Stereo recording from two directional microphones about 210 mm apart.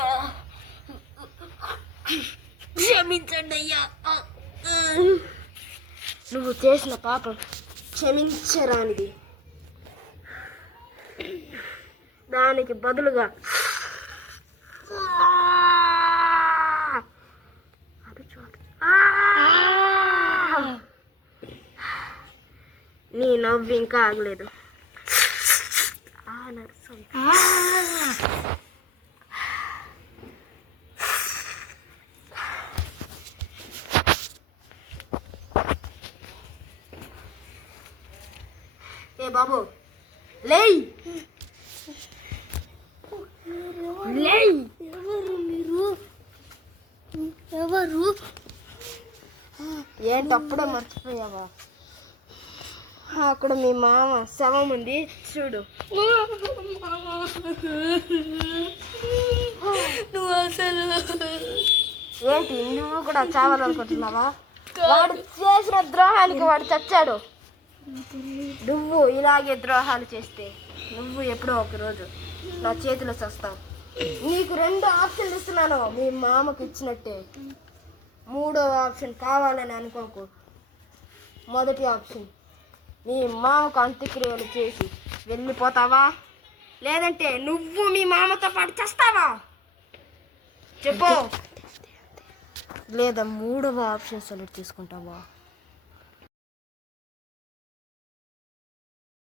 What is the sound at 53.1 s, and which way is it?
A woman's voice, 30° right (ahead or behind).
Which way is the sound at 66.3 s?
Centre (ahead or behind).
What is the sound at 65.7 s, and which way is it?
Speech, 10° left (ahead or behind).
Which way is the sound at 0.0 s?
40° right (ahead or behind).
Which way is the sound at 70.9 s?
15° left (ahead or behind).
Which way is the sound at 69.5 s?
5° left (ahead or behind).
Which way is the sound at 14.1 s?
10° left (ahead or behind).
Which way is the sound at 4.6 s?
55° right (ahead or behind).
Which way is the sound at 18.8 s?
Centre (ahead or behind).